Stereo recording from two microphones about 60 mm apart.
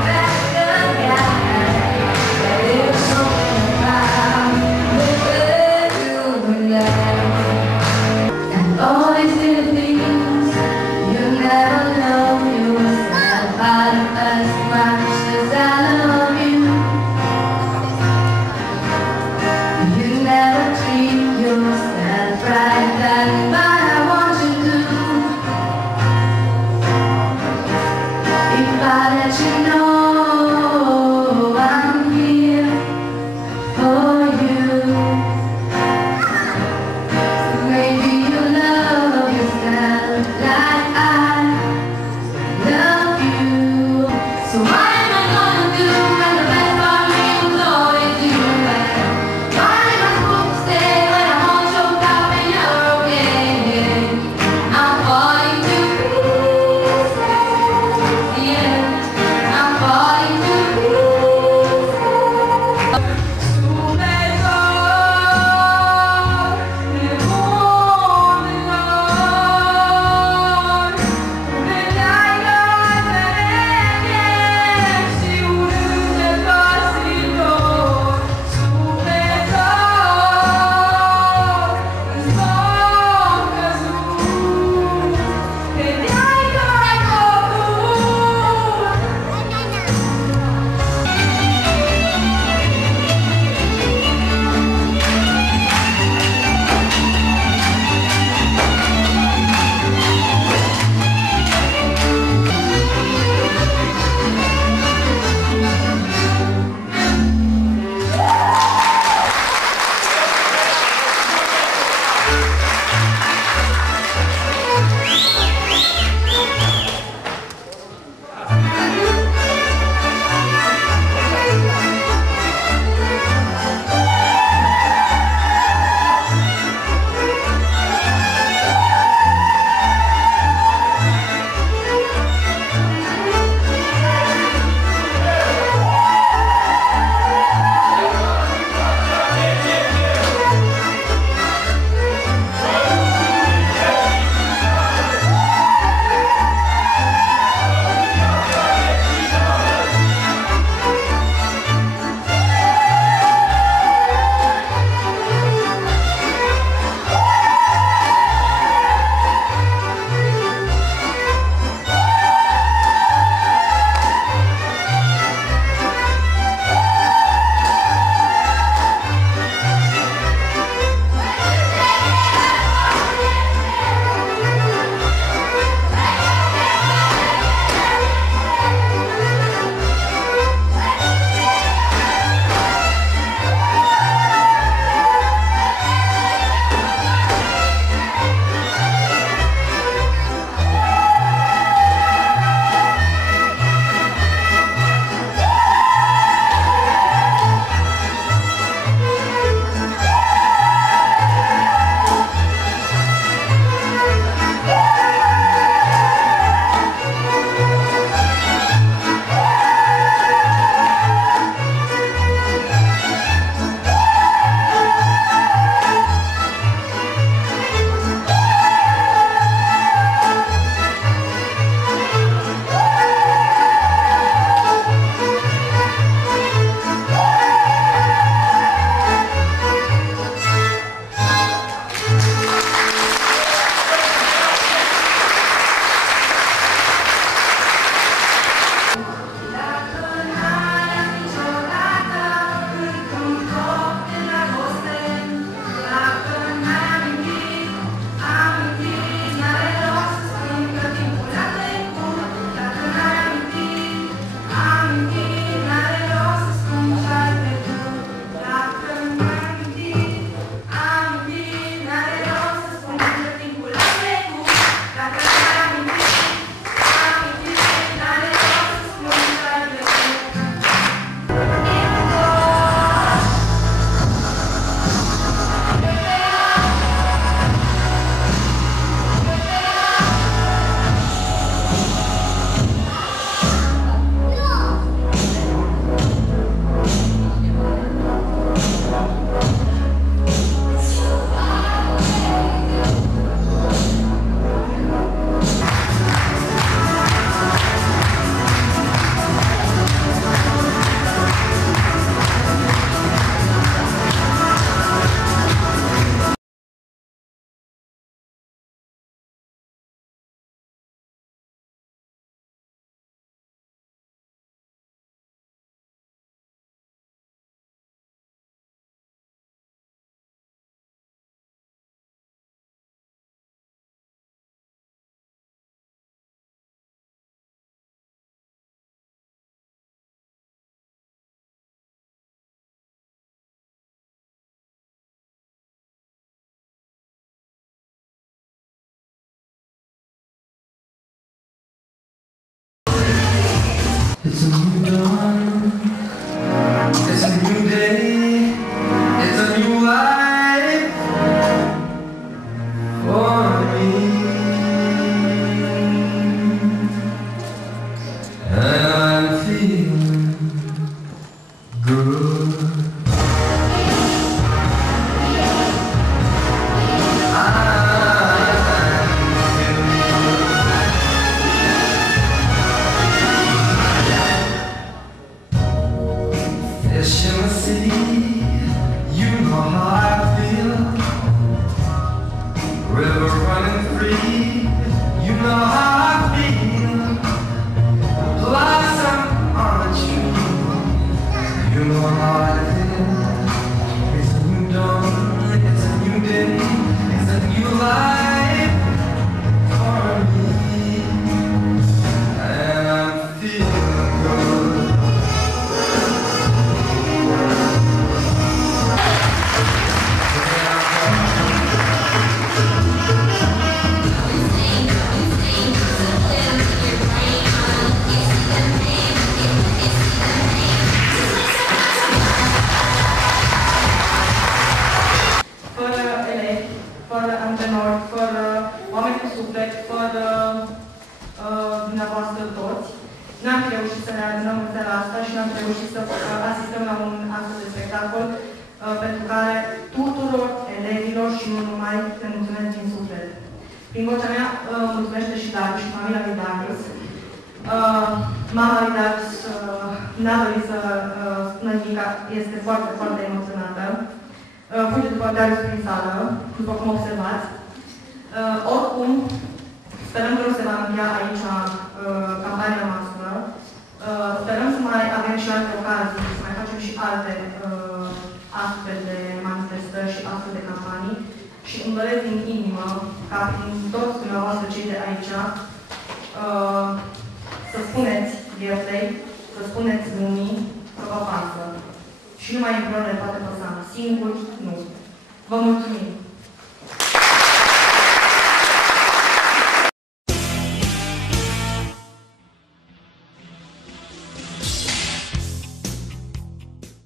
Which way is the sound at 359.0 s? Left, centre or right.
Centre.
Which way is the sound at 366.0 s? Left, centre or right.
Centre.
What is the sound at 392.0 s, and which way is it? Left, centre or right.
Music, centre.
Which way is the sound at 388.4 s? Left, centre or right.
Centre.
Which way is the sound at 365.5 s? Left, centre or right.
Centre.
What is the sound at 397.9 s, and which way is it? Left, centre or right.
Music, centre.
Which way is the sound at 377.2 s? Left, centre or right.
Centre.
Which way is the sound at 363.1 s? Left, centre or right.
Centre.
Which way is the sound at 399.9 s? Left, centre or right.
Centre.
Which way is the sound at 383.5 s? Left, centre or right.
Centre.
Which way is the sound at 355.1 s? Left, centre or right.
Centre.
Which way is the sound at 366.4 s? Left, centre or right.
Centre.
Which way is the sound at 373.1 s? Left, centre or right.
Centre.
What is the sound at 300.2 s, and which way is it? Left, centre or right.
Music, centre.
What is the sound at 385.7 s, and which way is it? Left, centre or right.
Music, centre.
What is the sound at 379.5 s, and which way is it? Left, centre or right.
Music, centre.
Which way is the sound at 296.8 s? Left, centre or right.
Centre.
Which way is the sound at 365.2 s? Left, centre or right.
Centre.